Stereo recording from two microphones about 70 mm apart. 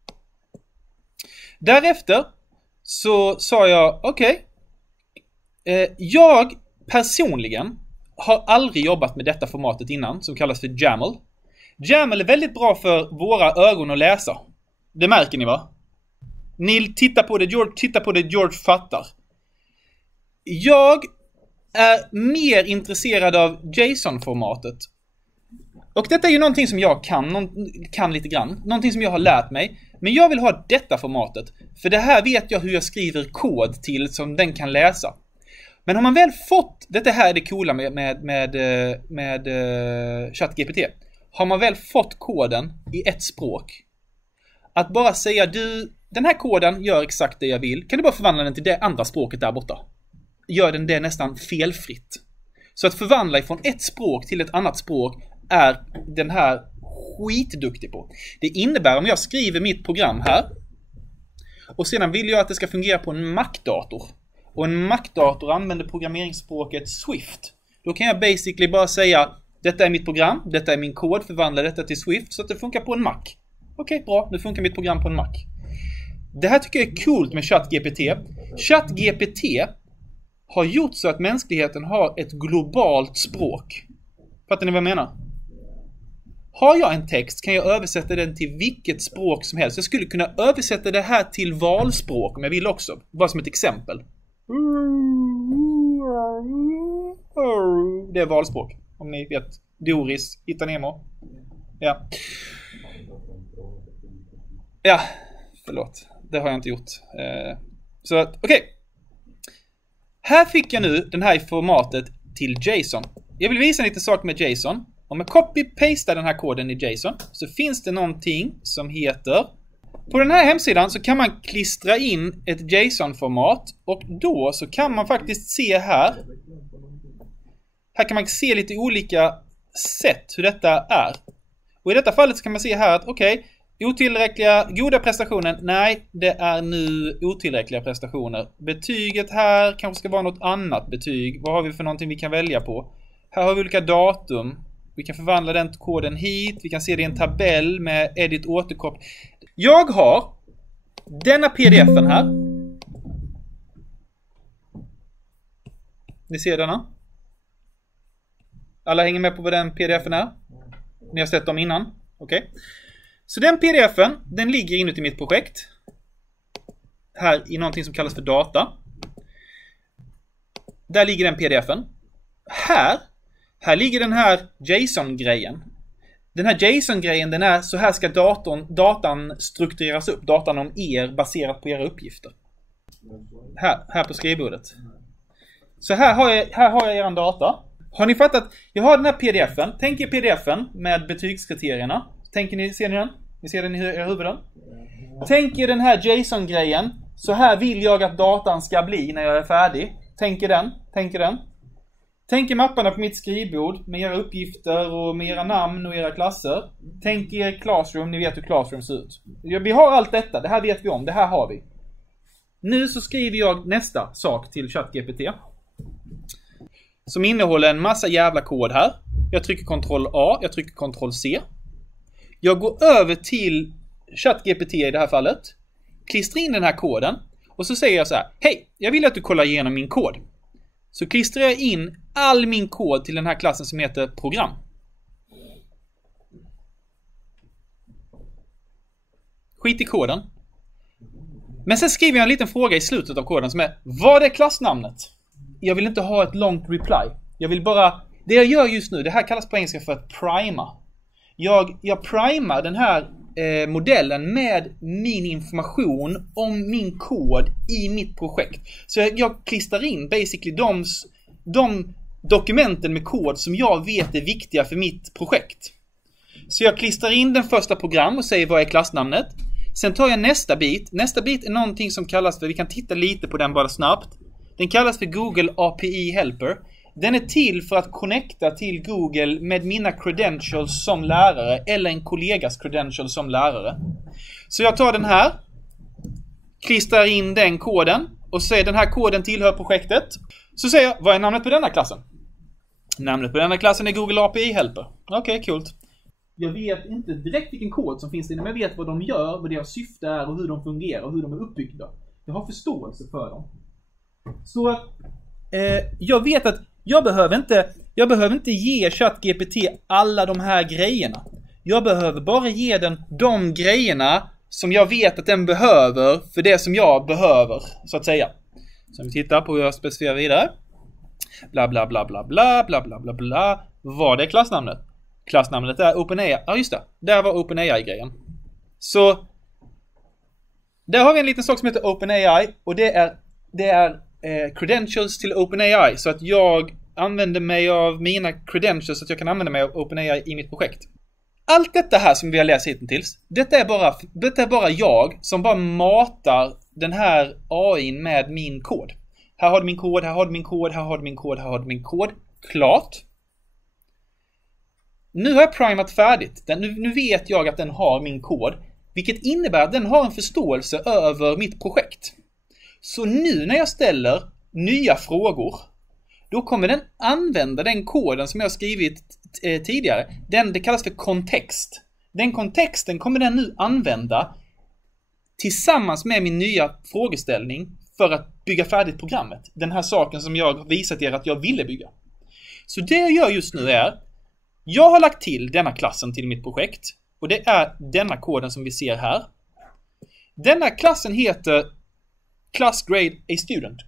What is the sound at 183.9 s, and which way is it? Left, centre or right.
Speech, centre.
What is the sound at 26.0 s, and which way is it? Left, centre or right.
Speech, centre.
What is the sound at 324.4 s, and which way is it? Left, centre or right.
Speech, centre.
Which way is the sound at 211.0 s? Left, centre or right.
Right.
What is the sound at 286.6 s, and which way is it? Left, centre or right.
Speech, centre.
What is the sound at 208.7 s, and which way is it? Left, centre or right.
Speech, right.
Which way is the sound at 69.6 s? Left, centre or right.
Centre.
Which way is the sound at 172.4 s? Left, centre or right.
Centre.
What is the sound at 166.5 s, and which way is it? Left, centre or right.
Speech, centre.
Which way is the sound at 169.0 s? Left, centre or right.
Centre.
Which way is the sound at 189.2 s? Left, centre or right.
Right.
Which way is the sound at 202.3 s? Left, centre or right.
Right.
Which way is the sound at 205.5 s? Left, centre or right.
Right.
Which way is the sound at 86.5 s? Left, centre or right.
Centre.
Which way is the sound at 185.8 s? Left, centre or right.
Centre.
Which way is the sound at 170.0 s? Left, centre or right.
Centre.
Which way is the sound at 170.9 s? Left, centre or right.
Centre.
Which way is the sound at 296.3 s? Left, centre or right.
Centre.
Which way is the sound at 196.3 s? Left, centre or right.
Right.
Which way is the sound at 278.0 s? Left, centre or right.
Centre.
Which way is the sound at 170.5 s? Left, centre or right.
Centre.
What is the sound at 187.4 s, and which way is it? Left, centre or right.
Speech, right.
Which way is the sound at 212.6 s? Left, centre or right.
Right.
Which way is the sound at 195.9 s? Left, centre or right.
Centre.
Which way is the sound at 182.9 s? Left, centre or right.
Centre.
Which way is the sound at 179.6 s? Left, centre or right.
Centre.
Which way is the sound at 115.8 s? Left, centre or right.
Centre.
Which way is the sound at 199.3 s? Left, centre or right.
Right.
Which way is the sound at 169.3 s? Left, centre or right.
Centre.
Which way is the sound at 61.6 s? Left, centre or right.
Centre.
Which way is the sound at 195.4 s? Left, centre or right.
Right.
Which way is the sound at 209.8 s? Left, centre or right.
Right.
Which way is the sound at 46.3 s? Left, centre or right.
Centre.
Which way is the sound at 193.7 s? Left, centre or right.
Right.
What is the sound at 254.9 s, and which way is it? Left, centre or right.
Speech, centre.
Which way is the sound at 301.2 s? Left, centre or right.
Centre.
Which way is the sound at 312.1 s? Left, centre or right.
Right.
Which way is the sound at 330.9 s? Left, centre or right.
Centre.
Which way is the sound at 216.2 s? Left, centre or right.
Centre.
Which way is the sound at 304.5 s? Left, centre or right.
Right.